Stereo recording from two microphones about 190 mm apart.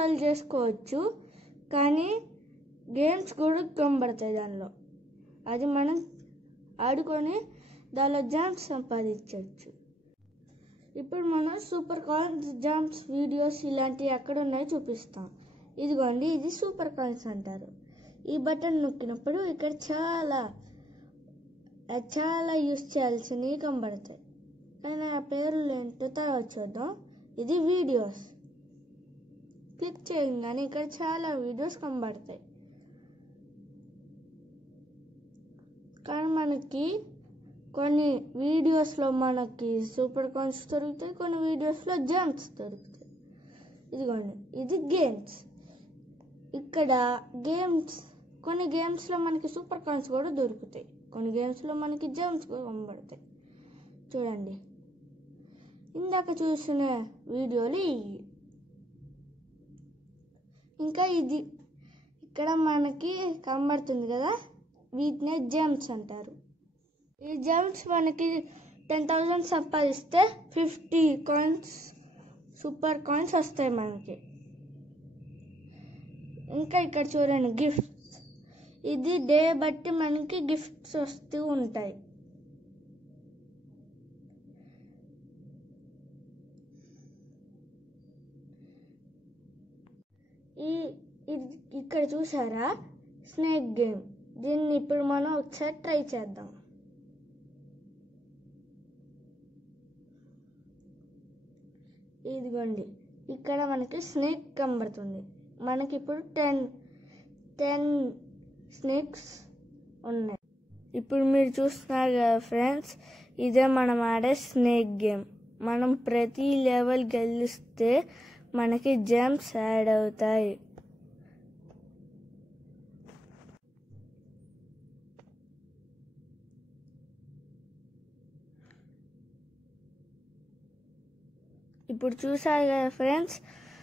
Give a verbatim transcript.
చేసుకోవచ్చు, కానీ గేమ్స్ కూడా కనబడతాయి దానిలో. అది మనం ఆడుకొని దానిలో జామ్స్ సంపాదించవచ్చు. ఇప్పుడు మనం సూపర్ కాయిన్స్, జామ్స్ వీడియోస్ ఇలాంటివి ఎక్కడ ఉన్నాయో చూపిస్తాం. ఇదిగోండి, ఇది సూపర్ కాయిన్స్ అంటారు. ఈ బటన్ నొక్కినప్పుడు ఇక్కడ చాలా చాలా యూస్ చేయాల్సినవి కనబడతాయి, కానీ ఆ పేర్లు ఏంటో తర్వాత చూద్దాం. ఇది వీడియోస్. క్లిక్ చేయగానే ఇక్కడ చాలా వీడియోస్ కనబడతాయి, కానీ మనకి కొన్ని వీడియోస్లో మనకి సూపర్ కాయిన్స్ దొరుకుతాయి, కొన్ని వీడియోస్లో జెమ్స్ దొరుకుతాయి. ఇదిగోండి, ఇది గేమ్స్. ఇక్కడ గేమ్స్ కొన్ని గేమ్స్లో మనకి సూపర్ కాయిన్స్ కూడా దొరుకుతాయి, కొన్ని గేమ్స్లో మనకి జెమ్స్ కూడా కనబడతాయి. చూడండి, ఇందాక చూసిన వీడియోలు ఇవి. ఇంకా ఇది ఇక్కడ మనకి కనబడుతుంది కదా, వీటినే జెమ్స్ అంటారు. ఈ జెమ్స్ మనకి టెన్ థౌజండ్ సంపాదిస్తే ఫిఫ్టీ కాయిన్స్ సూపర్ కాయిన్స్ వస్తాయి మనకి. ఇంకా ఇక్కడ చూడండి, గిఫ్ట్స్. ఇది డే బట్టి మనకి గిఫ్ట్స్ వస్తూ ఉంటాయి. ఈ ఇక్కడ చూసారా స్నేక్ గేమ్, దీన్ని ఇప్పుడు మనం ఒకసారి ట్రై చేద్దాం. ఇదిగోండి, ఇక్కడ మనకి స్నేక్ కనబడుతుంది. మనకి ఇప్పుడు టెన్ టెన్ స్నేక్స్ ఉన్నాయి. ఇప్పుడు మీరు చూస్తున్నారు కదా ఫ్రెండ్స్, ఇదే మనం ఆడే స్నేక్ గేమ్. మనం ప్రతి లెవెల్ గెలిస్తే మనకి జెమ్స్ యాడ్ అవుతాయి. ఇప్పుడు చూసారు కదా ఫ్రెండ్స్,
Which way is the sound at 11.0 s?
30° right (ahead or behind).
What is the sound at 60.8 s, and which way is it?
A woman's voice, 25° right (ahead or behind).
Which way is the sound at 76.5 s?
35° right (ahead or behind).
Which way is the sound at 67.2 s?
45° right (ahead or behind).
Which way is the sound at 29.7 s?
25° right (ahead or behind).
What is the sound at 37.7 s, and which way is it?
A woman's voice, 25° right (ahead or behind).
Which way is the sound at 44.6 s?
25° right (ahead or behind).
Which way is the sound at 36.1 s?
25° right (ahead or behind).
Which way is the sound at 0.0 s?
35° right (ahead or behind).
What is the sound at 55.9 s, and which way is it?
A woman's voice, 25° right (ahead or behind).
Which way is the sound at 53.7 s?
30° right (ahead or behind).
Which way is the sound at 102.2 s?
20° right (ahead or behind).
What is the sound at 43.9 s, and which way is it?
A woman's voice, 25° right (ahead or behind).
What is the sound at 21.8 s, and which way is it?
A woman's voice, 20° right (ahead or behind).